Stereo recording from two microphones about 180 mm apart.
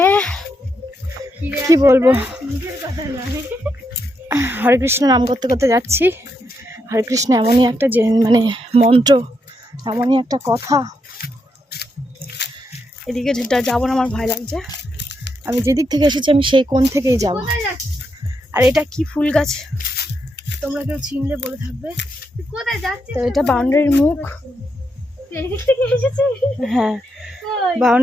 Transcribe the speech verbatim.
কি বলবো, হরে কৃষ্ণ নাম করতে করতে যাচ্ছি। হরে কৃষ্ণ এমনই একটা যে মানে মন্ত্র, এমনই একটা কথা। এদিকে যাবো না, আমার ভয় লাগছে। আমি যেদিক থেকে এসেছি আমি সেই কোণ থেকেই যাব। আর এটা কি ফুল গাছ তোমরা কেউ চিনলে বলে থাকবে। তো এটা বাউন্ডারির মুখ। হ্যাঁ, বাউন্ডারি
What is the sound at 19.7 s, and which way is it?
Music, 65° left (ahead or behind).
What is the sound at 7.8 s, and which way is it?
Speech, 10° right (ahead or behind).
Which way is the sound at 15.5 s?
15° right (ahead or behind).